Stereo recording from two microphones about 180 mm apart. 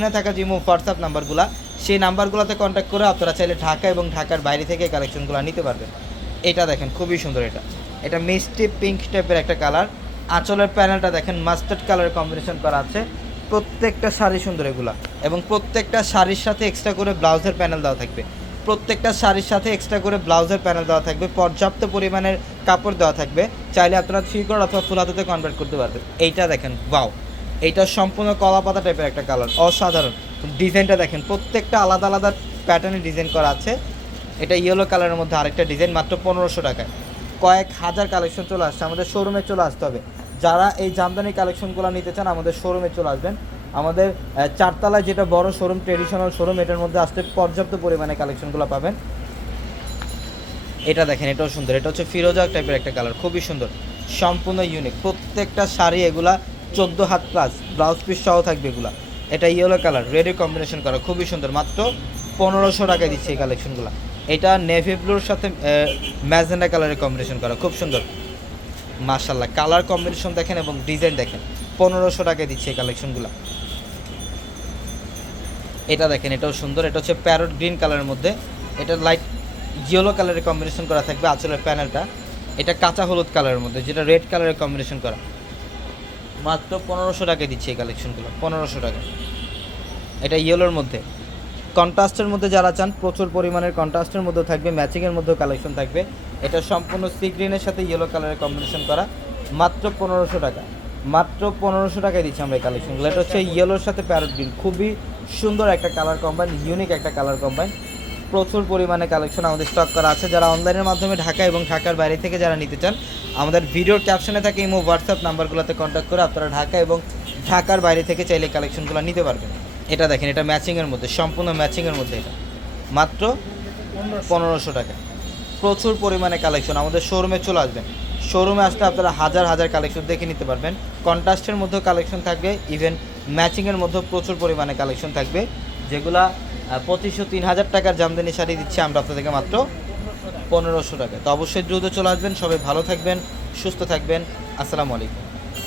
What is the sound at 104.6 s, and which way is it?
A man's voice, 10° right (ahead or behind).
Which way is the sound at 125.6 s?
5° right (ahead or behind).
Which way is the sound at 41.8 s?
5° right (ahead or behind).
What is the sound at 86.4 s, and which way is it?
A man's voice, centre (ahead or behind).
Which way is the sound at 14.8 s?
Centre (ahead or behind).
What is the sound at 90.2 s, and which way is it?
A man's voice, 5° left (ahead or behind).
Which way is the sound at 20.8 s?
Centre (ahead or behind).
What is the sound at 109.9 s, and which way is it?
A man's voice, 15° right (ahead or behind).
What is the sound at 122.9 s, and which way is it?
Speech, centre (ahead or behind).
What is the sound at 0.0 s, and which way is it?
Speech, centre (ahead or behind).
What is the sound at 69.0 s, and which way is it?
Speech, centre (ahead or behind).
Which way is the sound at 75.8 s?
5° left (ahead or behind).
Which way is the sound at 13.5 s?
15° left (ahead or behind).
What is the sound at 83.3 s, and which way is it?
A man's voice, 5° left (ahead or behind).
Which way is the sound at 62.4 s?
5° left (ahead or behind).